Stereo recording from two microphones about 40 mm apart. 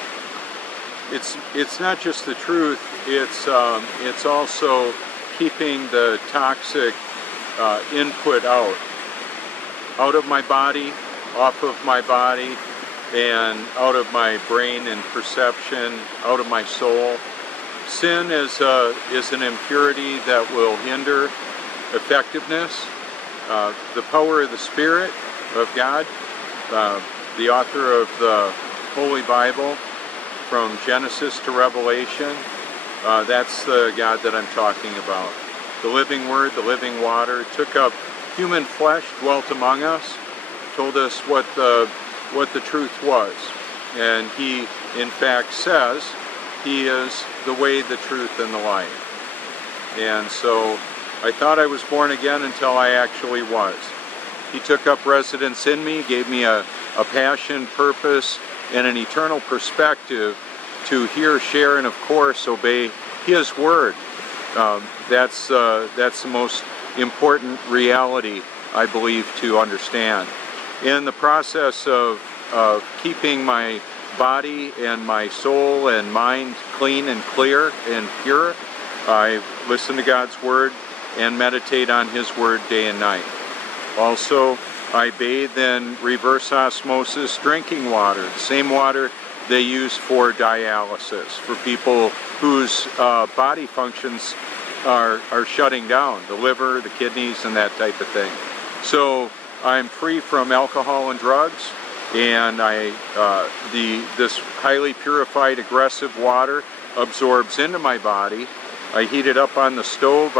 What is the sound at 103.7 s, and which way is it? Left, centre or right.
Speech, left.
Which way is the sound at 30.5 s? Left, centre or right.
Left.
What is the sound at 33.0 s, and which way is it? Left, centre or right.
Speech, left.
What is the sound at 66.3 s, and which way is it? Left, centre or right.
Speech, left.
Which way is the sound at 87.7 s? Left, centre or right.
Left.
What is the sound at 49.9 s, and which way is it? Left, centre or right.
Speech, left.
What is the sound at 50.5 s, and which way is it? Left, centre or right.
Speech, left.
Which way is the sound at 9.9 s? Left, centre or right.
Left.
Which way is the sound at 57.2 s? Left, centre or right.
Left.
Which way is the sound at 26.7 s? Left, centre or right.
Left.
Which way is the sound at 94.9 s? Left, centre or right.
Left.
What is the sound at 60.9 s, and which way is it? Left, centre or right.
Speech, left.